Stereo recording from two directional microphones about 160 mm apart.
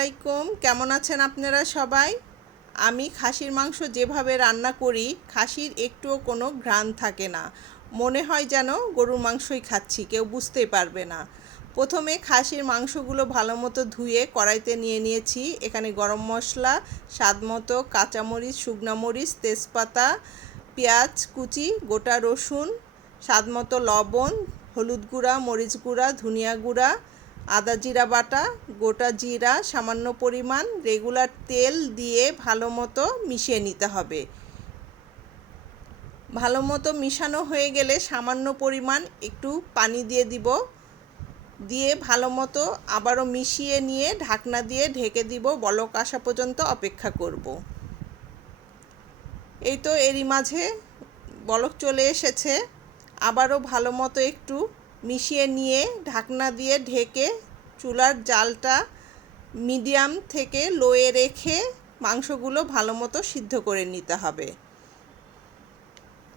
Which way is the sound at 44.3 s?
20° right (ahead or behind).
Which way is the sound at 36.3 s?
20° right (ahead or behind).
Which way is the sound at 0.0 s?
30° right (ahead or behind).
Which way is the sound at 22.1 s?
25° right (ahead or behind).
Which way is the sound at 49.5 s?
20° right (ahead or behind).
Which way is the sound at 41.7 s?
20° right (ahead or behind).